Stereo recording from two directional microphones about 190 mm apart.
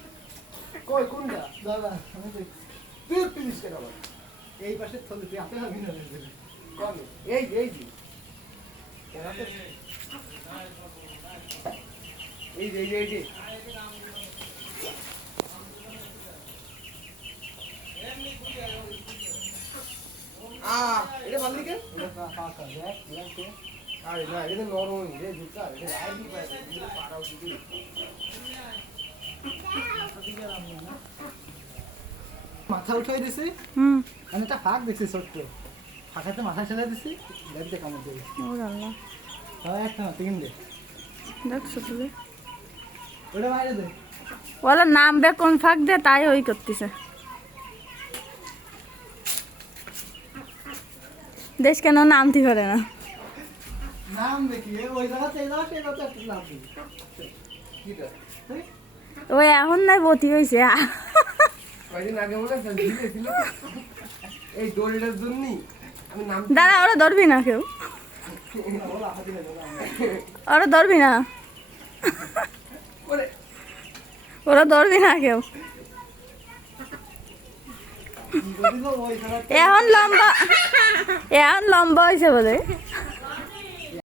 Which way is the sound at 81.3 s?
5° right (ahead or behind).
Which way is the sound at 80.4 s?
50° right (ahead or behind).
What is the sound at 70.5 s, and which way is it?
A woman's voice, 5° left (ahead or behind).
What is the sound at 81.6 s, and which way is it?
A woman's voice, 10° left (ahead or behind).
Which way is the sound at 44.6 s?
10° left (ahead or behind).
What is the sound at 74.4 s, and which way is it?
Speech, 5° left (ahead or behind).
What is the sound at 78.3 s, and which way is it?
A woman's voice, 10° left (ahead or behind).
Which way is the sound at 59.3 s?
20° left (ahead or behind).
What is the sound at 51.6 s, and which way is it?
A woman's voice, 15° left (ahead or behind).